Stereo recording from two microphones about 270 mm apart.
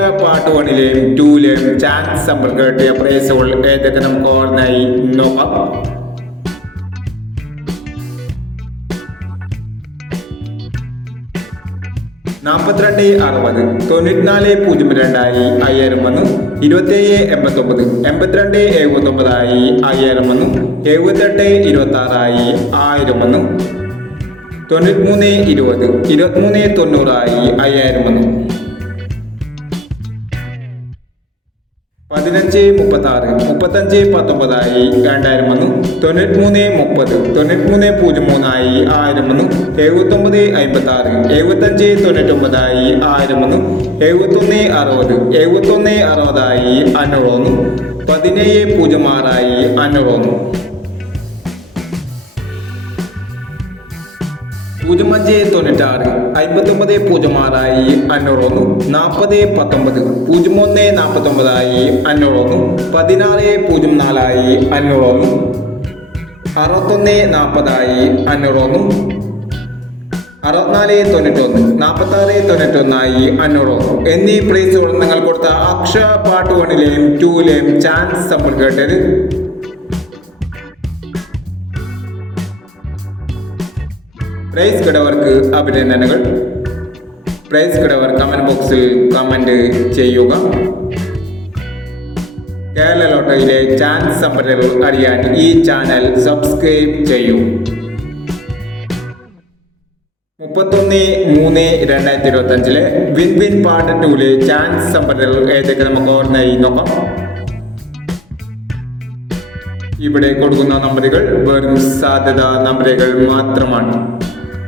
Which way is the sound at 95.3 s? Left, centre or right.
Right.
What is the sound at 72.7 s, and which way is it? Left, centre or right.
Music, right.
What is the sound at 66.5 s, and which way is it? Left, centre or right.
Music, right.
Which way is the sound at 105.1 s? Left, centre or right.
Right.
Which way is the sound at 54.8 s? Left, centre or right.
Right.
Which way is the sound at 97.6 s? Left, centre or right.
Centre.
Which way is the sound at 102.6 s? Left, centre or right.
Right.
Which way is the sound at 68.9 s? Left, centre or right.
Centre.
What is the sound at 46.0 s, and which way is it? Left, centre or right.
Music, right.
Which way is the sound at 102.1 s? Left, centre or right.
Right.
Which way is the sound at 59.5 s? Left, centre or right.
Right.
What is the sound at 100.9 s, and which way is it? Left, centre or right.
Music, right.